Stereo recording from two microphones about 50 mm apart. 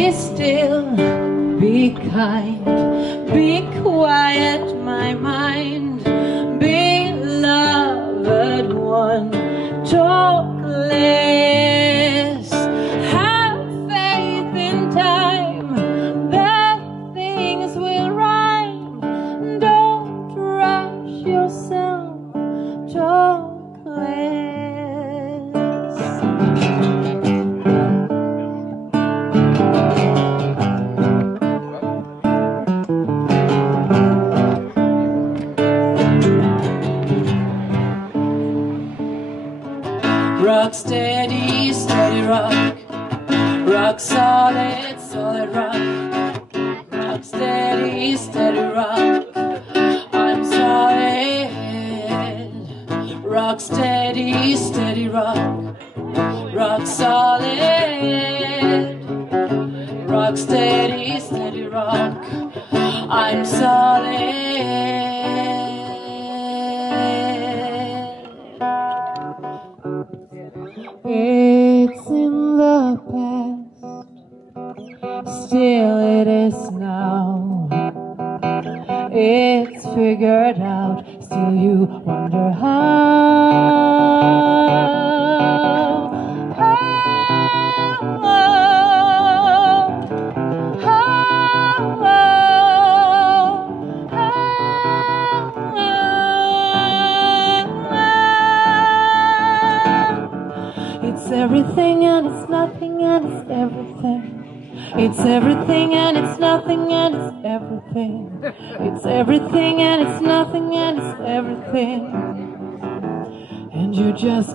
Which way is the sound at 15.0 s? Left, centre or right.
Right.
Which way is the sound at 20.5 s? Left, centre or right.
Centre.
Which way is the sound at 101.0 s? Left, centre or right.
Right.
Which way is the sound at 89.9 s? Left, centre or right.
Right.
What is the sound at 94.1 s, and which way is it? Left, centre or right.
Music, centre.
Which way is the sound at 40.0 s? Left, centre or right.
Centre.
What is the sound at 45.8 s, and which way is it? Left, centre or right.
Music, centre.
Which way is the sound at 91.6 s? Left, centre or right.
Right.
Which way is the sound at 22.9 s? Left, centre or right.
Centre.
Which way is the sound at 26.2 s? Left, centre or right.
Centre.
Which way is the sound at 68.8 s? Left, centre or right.
Right.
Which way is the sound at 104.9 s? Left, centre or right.
Right.